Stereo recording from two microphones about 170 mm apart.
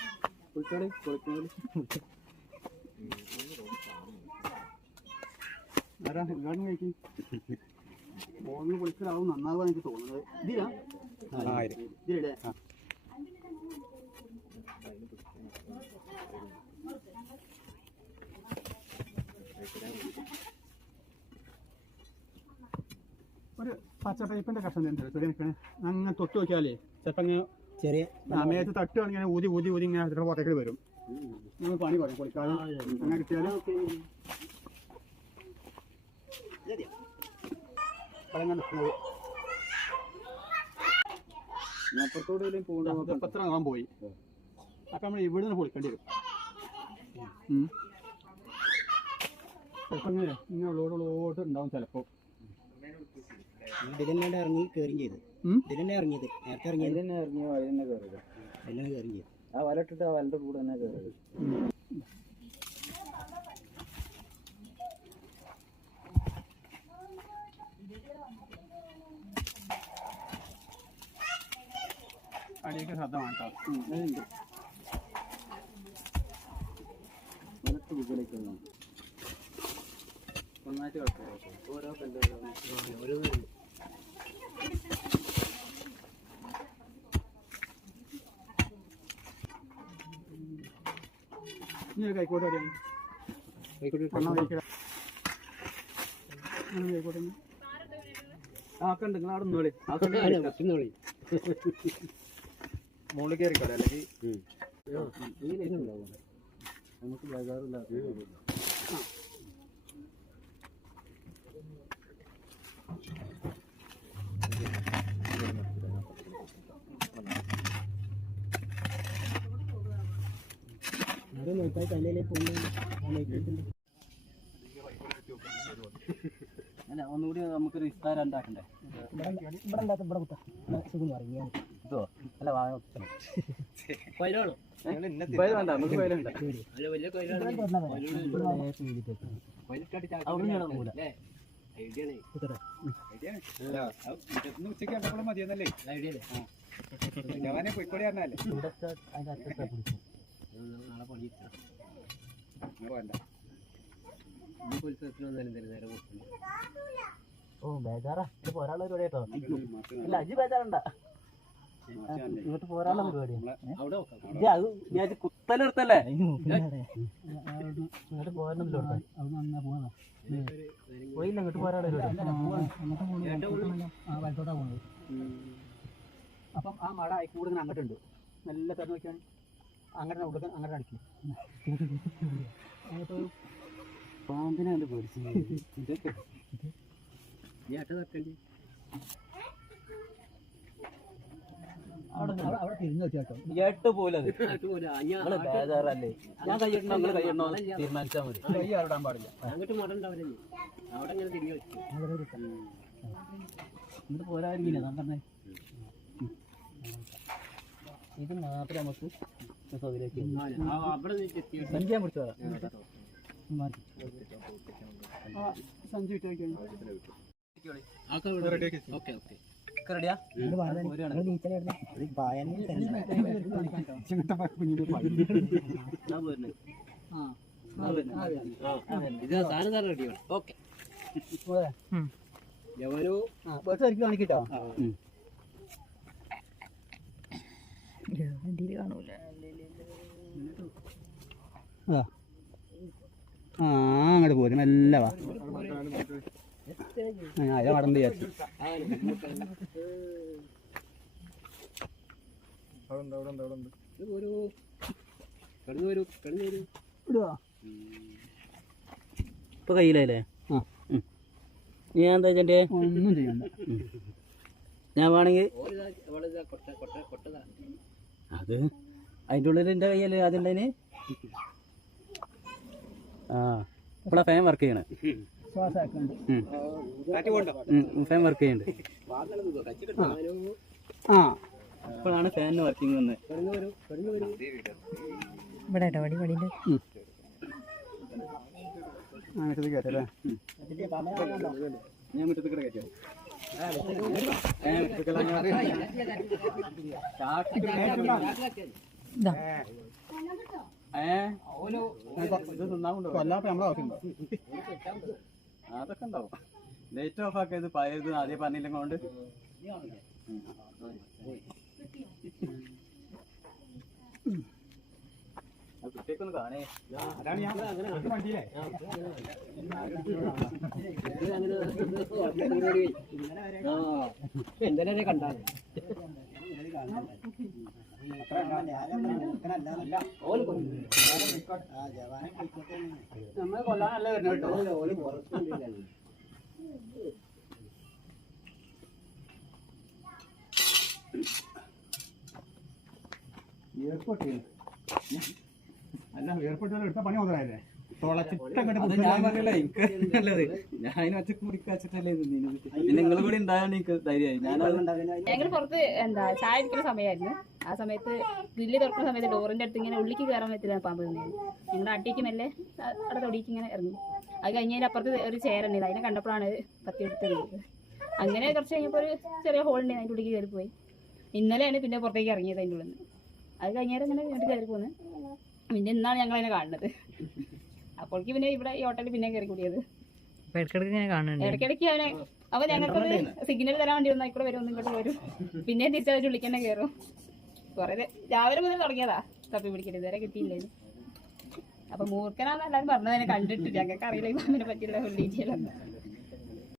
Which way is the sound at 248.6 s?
55° left (ahead or behind).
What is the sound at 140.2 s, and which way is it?
Speech, 25° left (ahead or behind).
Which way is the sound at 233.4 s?
45° left (ahead or behind).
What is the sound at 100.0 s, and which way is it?
Speech, 60° left (ahead or behind).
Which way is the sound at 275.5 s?
40° left (ahead or behind).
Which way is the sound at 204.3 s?
30° left (ahead or behind).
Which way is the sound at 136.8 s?
80° left.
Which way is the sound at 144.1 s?
45° left (ahead or behind).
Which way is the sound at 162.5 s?
15° left (ahead or behind).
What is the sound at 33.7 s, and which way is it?
Speech, 20° right (ahead or behind).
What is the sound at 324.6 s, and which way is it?
Speech, 45° left (ahead or behind).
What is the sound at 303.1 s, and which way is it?
Speech, 35° left (ahead or behind).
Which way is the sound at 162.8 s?
30° left (ahead or behind).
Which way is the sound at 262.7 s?
55° left (ahead or behind).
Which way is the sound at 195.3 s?
25° left (ahead or behind).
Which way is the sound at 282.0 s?
50° right (ahead or behind).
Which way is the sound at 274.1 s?
75° right (ahead or behind).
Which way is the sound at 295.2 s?
65° left (ahead or behind).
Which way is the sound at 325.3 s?
25° left (ahead or behind).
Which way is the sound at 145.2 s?
65° left (ahead or behind).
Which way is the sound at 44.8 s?
35° left (ahead or behind).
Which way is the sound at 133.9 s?
85° left.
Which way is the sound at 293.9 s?
40° right (ahead or behind).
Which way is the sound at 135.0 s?
65° left (ahead or behind).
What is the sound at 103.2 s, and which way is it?
Speech, 55° left (ahead or behind).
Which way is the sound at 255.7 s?
55° left (ahead or behind).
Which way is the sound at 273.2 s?
60° right (ahead or behind).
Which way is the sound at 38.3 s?
30° left (ahead or behind).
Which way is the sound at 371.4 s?
30° left (ahead or behind).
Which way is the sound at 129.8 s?
25° left (ahead or behind).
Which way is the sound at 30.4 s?
30° left (ahead or behind).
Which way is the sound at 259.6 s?
55° right (ahead or behind).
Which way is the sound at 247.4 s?
65° left (ahead or behind).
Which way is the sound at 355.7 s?
25° left (ahead or behind).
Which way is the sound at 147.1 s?
55° left (ahead or behind).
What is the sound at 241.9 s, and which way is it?
Speech, 45° left (ahead or behind).